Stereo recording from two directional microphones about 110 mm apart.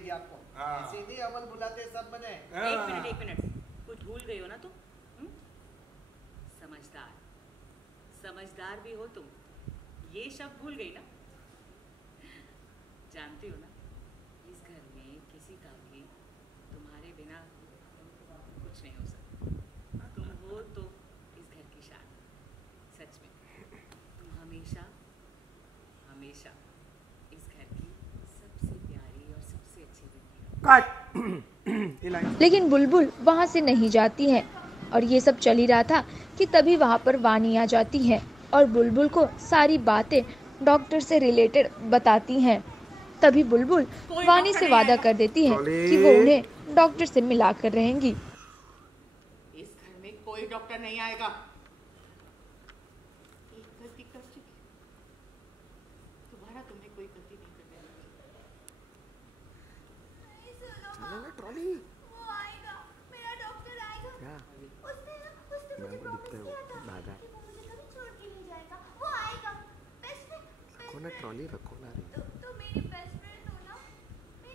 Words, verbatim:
आपको सीधी अव्वल बुलाते सब बने। एक मिनट एक मिनट, कुछ भूल गई हो ना तुम? समझदार समझदार भी हो तुम, ये शब्द भूल गई ना? जानती हो ना, इस घर में किसी का भी तुम्हारे बिना कुछ नहीं हो सकता। तुम हो तो इस घर की शान। सच में तुम हमेशा हमेशा इस घर की सबसे प्यारी और सबसे अच्छी बनी। लेकिन बुलबुल वहाँ से नहीं जाती है और ये सब चल ही रहा था कि तभी वहाँ पर वानी आ जाती है और बुलबुल को सारी बातें डॉक्टर से रिलेटेड बताती हैं। तभी बुलबुल वानी से वादा कर देती है कि वो उन्हें डॉक्टर से मिलाकर रहेंगी। इस घर में कोई डॉक्टर नहीं आएगा। एक गलती कर चुकी, तुम्हारा तुमने कोई गलती नहीं करने वाली। ट्रॉली वो आएगा, मेरा डॉक्टर आएगा। क्या? उसने उसने मुझे प्रॉमिस किया था कि वो मुझे कभी छोड़ के नहीं जाएगा। वो आएगा। बेस्ट फ्रेंड रखो ना, ट्रॉली रखो ना।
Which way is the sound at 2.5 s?
Centre (ahead or behind).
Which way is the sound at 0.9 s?
15° left (ahead or behind).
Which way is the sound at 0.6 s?
10° right (ahead or behind).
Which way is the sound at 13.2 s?
5° left (ahead or behind).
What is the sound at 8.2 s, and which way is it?
A woman's voice, 5° left (ahead or behind).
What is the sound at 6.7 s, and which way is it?
A woman's voice, 5° left (ahead or behind).